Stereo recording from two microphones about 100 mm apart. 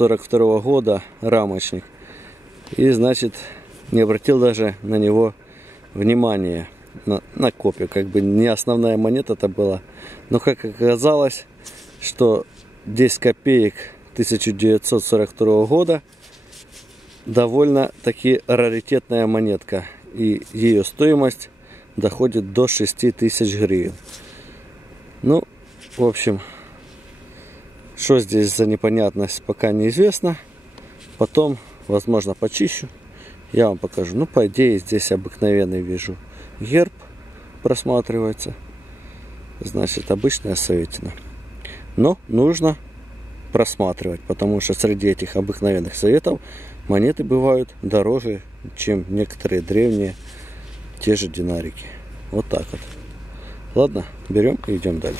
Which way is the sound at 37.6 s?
25° right (ahead or behind).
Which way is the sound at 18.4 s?
25° right (ahead or behind).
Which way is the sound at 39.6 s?
25° right (ahead or behind).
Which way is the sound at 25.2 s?
25° right (ahead or behind).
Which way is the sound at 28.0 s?
25° right (ahead or behind).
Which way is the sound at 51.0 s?
25° right (ahead or behind).